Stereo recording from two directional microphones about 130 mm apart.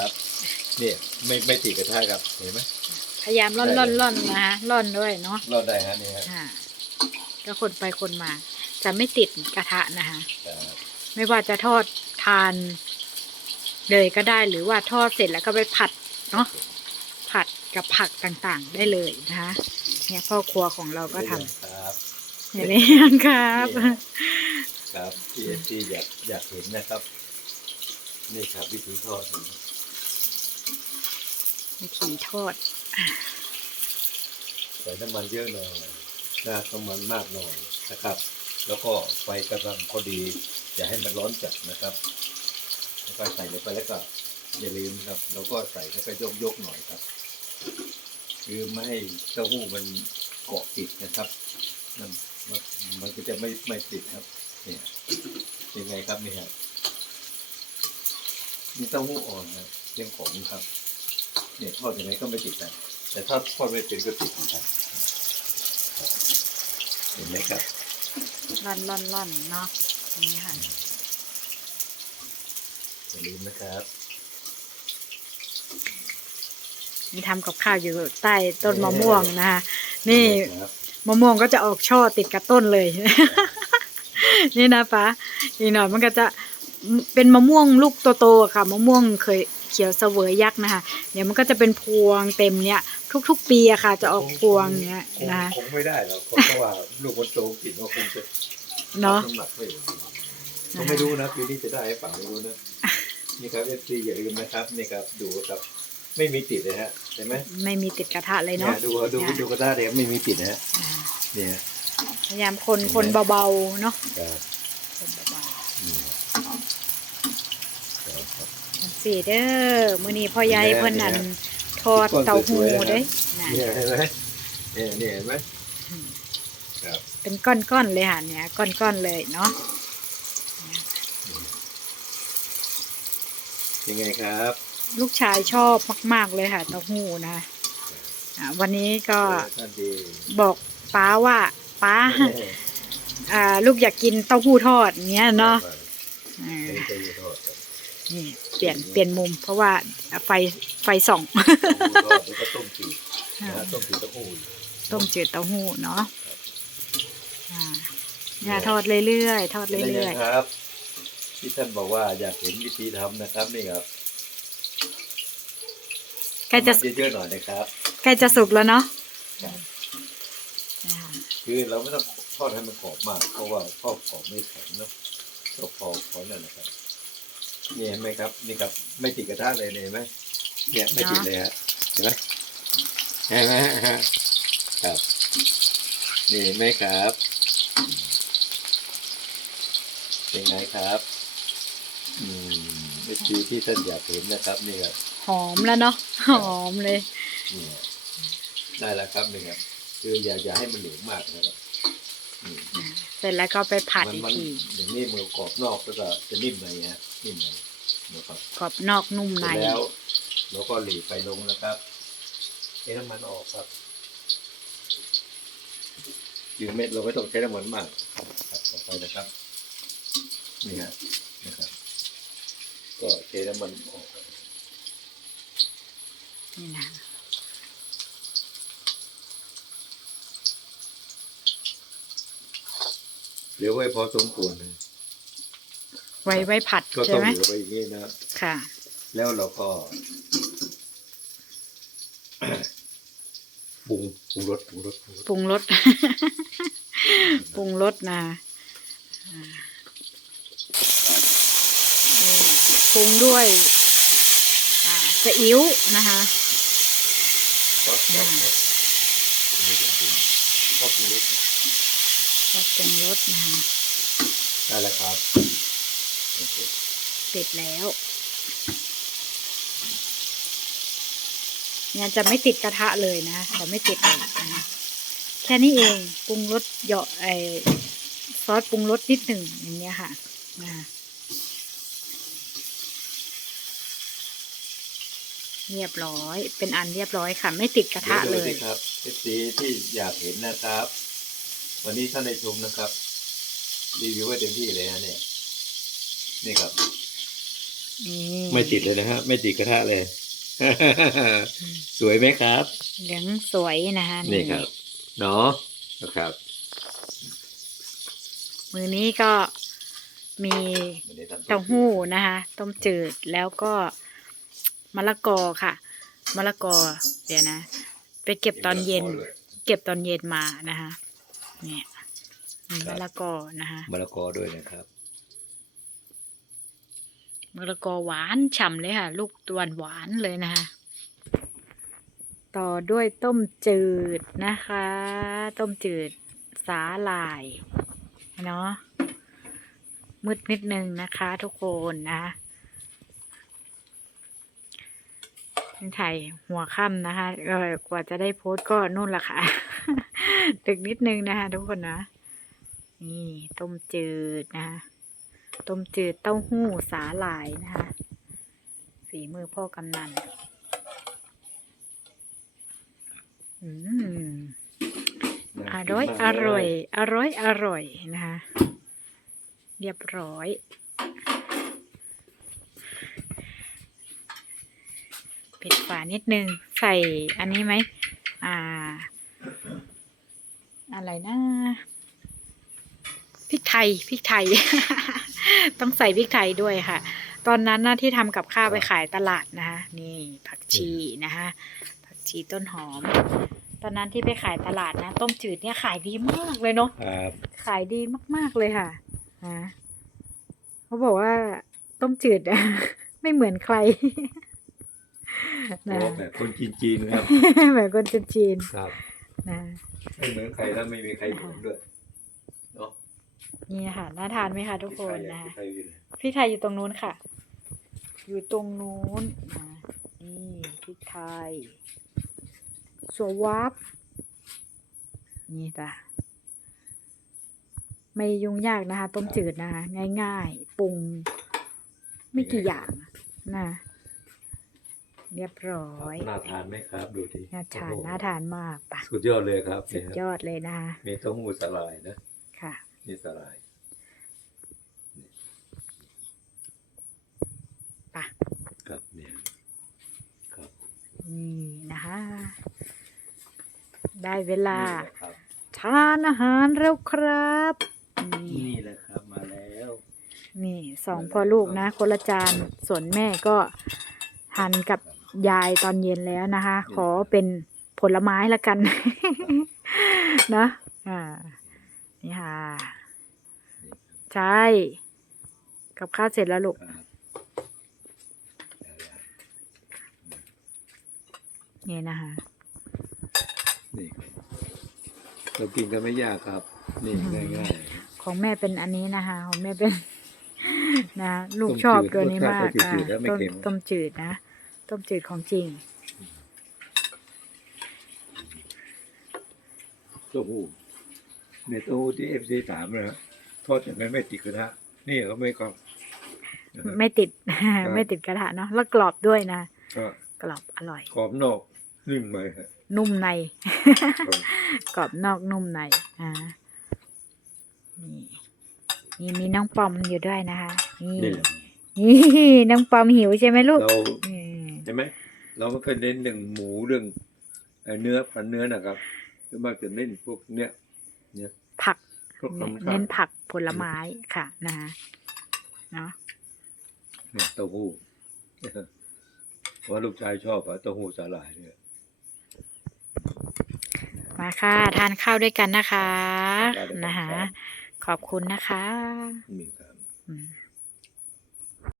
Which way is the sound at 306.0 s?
30° left (ahead or behind).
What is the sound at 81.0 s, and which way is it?
Speech, 5° right (ahead or behind).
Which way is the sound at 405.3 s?
15° left (ahead or behind).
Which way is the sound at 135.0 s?
Centre (ahead or behind).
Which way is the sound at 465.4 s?
15° left (ahead or behind).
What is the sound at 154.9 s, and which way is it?
Speech, 5° left (ahead or behind).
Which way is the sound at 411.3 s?
25° left (ahead or behind).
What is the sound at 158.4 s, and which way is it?
Speech, 5° left (ahead or behind).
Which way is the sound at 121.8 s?
10° right (ahead or behind).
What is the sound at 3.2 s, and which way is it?
Speech, 5° left (ahead or behind).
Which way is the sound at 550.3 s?
30° left (ahead or behind).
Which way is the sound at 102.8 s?
5° left (ahead or behind).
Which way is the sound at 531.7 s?
20° left (ahead or behind).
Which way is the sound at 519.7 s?
15° left (ahead or behind).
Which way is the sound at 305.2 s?
15° left (ahead or behind).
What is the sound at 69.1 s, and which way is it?
Speech, centre (ahead or behind).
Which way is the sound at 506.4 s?
20° left (ahead or behind).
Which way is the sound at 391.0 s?
5° left (ahead or behind).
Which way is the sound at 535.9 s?
25° left (ahead or behind).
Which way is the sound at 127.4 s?
Centre (ahead or behind).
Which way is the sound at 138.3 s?
Centre (ahead or behind).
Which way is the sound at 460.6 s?
15° left (ahead or behind).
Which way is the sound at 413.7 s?
15° left (ahead or behind).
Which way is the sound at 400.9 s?
20° left (ahead or behind).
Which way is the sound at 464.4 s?
15° left (ahead or behind).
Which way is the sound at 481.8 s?
15° left (ahead or behind).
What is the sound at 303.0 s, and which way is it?
Mechanisms, centre (ahead or behind).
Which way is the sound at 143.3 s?
5° right (ahead or behind).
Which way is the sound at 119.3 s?
5° right (ahead or behind).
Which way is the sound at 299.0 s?
60° left (ahead or behind).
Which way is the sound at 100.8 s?
5° left (ahead or behind).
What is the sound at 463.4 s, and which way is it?
Wind chime, 20° left (ahead or behind).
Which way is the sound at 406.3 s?
20° left (ahead or behind).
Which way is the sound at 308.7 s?
Centre (ahead or behind).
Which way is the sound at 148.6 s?
5° left (ahead or behind).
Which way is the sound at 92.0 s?
Centre (ahead or behind).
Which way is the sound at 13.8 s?
15° left (ahead or behind).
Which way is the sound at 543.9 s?
15° left (ahead or behind).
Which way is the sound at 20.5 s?
5° right (ahead or behind).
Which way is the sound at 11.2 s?
10° left (ahead or behind).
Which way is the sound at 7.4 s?
Centre (ahead or behind).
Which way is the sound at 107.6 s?
Centre (ahead or behind).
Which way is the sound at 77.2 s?
5° left (ahead or behind).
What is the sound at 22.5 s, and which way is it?
Speech, 10° left (ahead or behind).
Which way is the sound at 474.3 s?
10° left (ahead or behind).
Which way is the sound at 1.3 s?
50° left (ahead or behind).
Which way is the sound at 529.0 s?
25° left (ahead or behind).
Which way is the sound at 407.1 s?
20° left (ahead or behind).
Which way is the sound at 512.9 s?
25° left (ahead or behind).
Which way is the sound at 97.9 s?
Centre (ahead or behind).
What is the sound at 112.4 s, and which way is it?
Speech, 5° right (ahead or behind).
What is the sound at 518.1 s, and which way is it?
Clink, 30° left (ahead or behind).